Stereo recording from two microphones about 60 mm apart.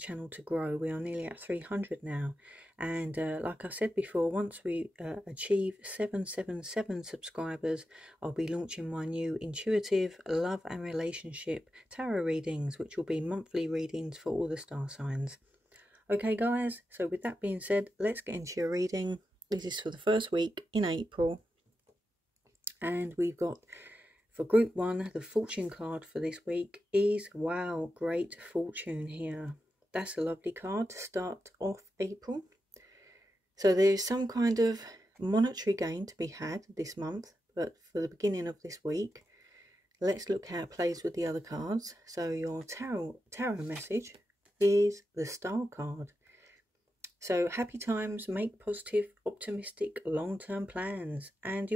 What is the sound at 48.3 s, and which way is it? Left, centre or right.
Speech, right.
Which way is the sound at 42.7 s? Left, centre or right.
Right.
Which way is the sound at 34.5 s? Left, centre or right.
Right.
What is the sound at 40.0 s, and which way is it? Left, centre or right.
Speech, right.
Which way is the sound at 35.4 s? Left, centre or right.
Right.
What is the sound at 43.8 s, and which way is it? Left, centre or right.
Speech, right.